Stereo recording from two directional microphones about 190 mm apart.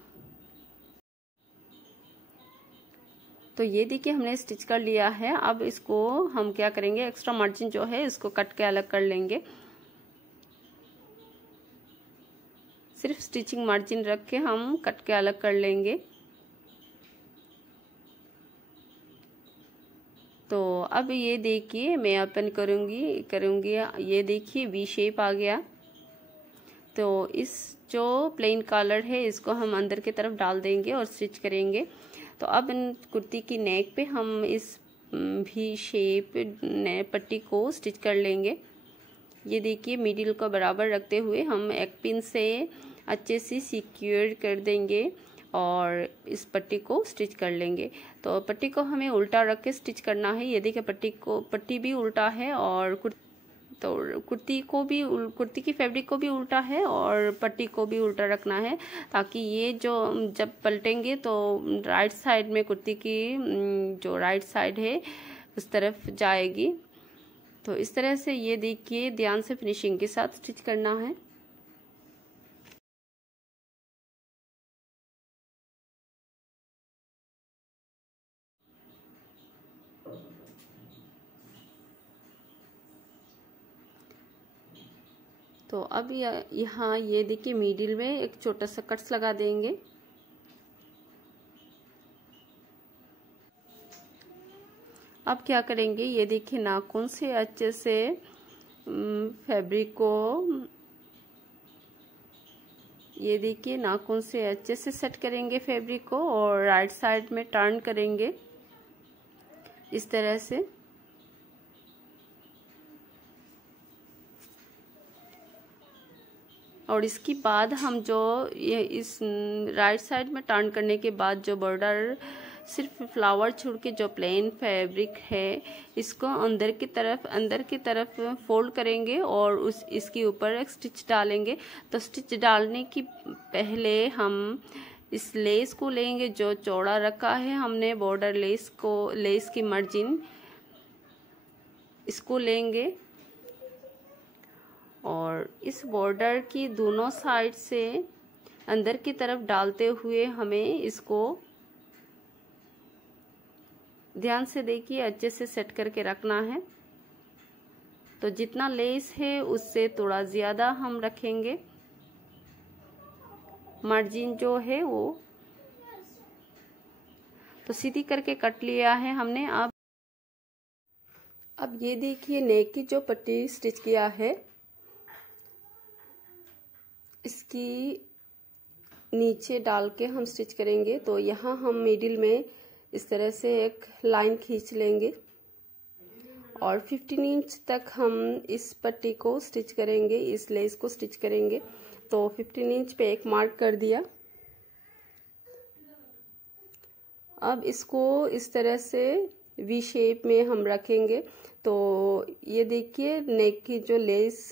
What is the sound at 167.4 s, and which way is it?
A woman's voice, 5° right (ahead or behind).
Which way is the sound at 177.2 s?
15° right (ahead or behind).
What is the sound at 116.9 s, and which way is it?
Speech, 5° right (ahead or behind).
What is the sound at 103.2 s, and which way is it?
A woman's voice, 15° right (ahead or behind).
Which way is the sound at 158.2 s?
5° right (ahead or behind).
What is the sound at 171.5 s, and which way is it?
Speech, 15° right (ahead or behind).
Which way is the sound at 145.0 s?
5° right (ahead or behind).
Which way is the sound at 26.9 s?
5° right (ahead or behind).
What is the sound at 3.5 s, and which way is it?
A woman's voice, 15° right (ahead or behind).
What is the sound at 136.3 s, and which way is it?
Speech, centre (ahead or behind).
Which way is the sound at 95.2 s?
15° right (ahead or behind).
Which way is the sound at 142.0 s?
Centre (ahead or behind).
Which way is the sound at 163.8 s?
5° right (ahead or behind).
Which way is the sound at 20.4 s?
5° right (ahead or behind).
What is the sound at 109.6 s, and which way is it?
Speech, 10° right (ahead or behind).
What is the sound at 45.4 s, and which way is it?
Speech, 5° right (ahead or behind).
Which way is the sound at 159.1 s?
5° right (ahead or behind).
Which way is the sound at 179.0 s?
15° right (ahead or behind).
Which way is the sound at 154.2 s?
10° right (ahead or behind).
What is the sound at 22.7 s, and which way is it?
A woman's voice, 5° right (ahead or behind).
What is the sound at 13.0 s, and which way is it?
A woman's voice, 5° right (ahead or behind).